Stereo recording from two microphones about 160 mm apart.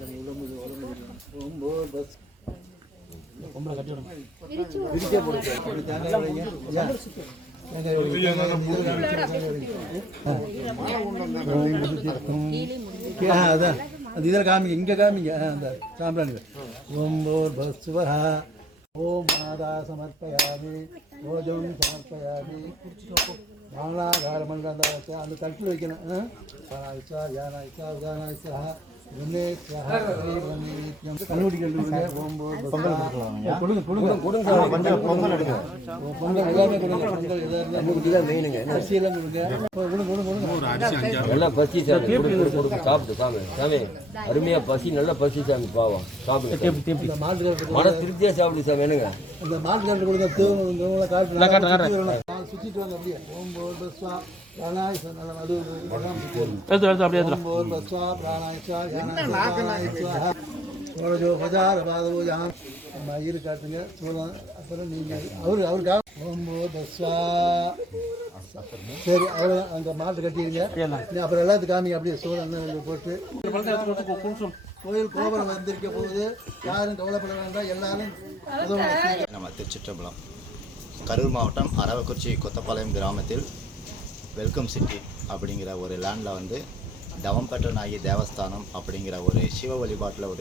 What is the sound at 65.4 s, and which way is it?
Speech, 20° right (ahead or behind).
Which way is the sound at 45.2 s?
35° left (ahead or behind).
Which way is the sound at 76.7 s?
20° left (ahead or behind).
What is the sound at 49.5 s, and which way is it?
Speech, 40° right (ahead or behind).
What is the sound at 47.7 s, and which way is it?
A man's voice, 40° left (ahead or behind).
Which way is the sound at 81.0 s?
Centre (ahead or behind).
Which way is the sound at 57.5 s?
40° right (ahead or behind).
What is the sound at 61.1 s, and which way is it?
Speech, 85° right.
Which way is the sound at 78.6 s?
85° right.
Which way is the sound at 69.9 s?
30° right (ahead or behind).